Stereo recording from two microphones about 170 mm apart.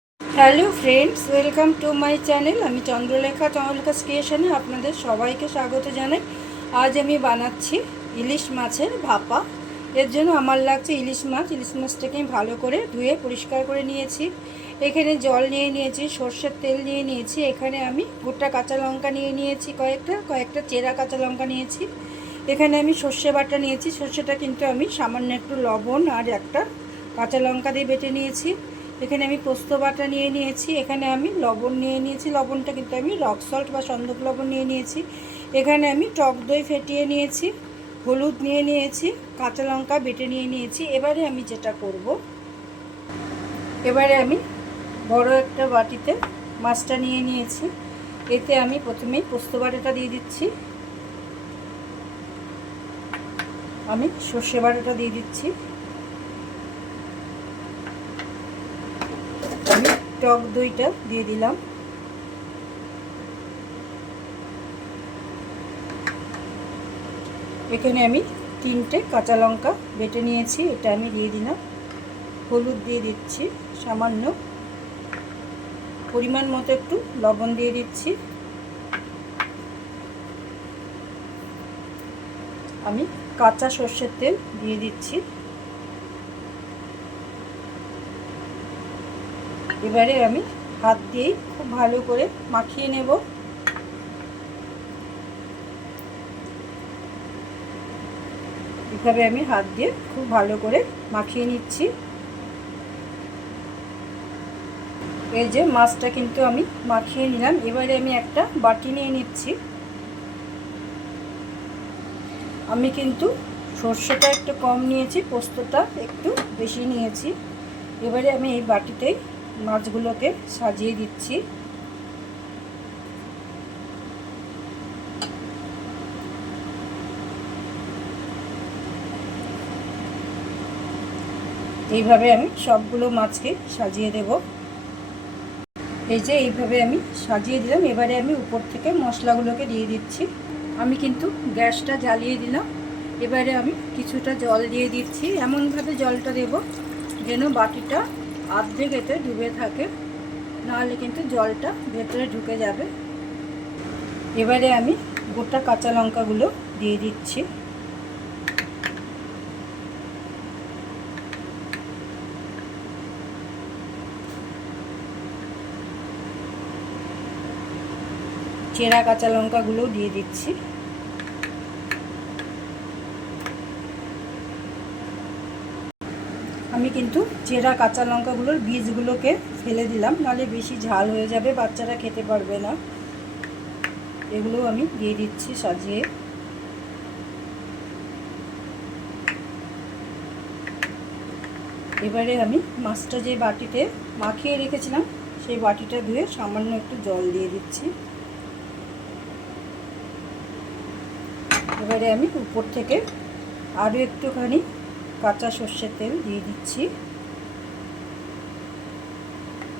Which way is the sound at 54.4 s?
15° right (ahead or behind).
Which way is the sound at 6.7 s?
Centre (ahead or behind).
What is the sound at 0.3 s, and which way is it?
A woman's voice, centre (ahead or behind).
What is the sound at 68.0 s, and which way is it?
A woman's voice, 20° right (ahead or behind).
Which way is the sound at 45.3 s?
10° right (ahead or behind).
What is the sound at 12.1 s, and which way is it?
A woman's voice, 5° right (ahead or behind).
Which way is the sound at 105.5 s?
20° right (ahead or behind).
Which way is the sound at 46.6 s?
10° right (ahead or behind).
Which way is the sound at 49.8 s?
10° right (ahead or behind).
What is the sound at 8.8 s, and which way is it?
A woman's voice, 5° right (ahead or behind).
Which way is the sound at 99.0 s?
10° right (ahead or behind).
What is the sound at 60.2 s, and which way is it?
A woman's voice, 15° right (ahead or behind).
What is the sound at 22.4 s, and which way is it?
A woman's voice, 10° right (ahead or behind).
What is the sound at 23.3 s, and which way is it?
A woman's voice, 10° right (ahead or behind).